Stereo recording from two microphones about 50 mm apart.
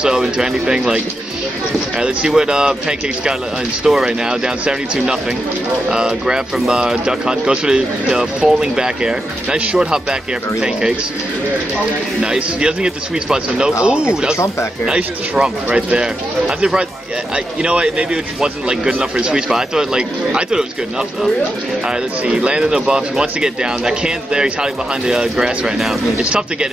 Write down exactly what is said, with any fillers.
So into anything like, uh, let's see what uh, Pancake's got in store right now. Down seventy-two nothing. Uh, grab from uh, Duck Hunt, goes for the, the falling back air. Nice short hop back air from Pancakes. Nice. He doesn't get the sweet spot, so no. Oh, ooh, that's trump back air. Nice trump right there. I'm surprised. I, you know what? Maybe it wasn't like good enough for the sweet spot. I thought like I thought it was good enough though. All right, let's see. Landed above. He wants to get down. That can's there. He's hiding behind the uh, grass right now. It's tough to get in.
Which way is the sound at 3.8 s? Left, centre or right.
Centre.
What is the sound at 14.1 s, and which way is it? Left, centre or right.
Speech, centre.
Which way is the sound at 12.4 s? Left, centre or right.
Centre.